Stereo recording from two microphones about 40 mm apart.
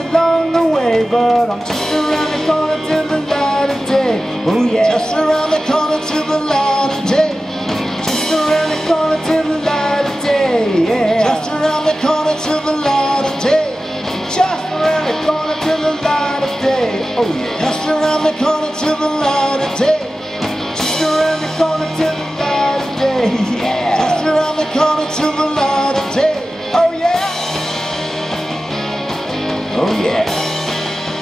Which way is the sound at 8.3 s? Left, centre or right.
Centre.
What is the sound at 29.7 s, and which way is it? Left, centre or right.
Music, centre.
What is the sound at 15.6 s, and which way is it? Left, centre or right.
Music, centre.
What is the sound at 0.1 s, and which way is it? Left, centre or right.
Music, centre.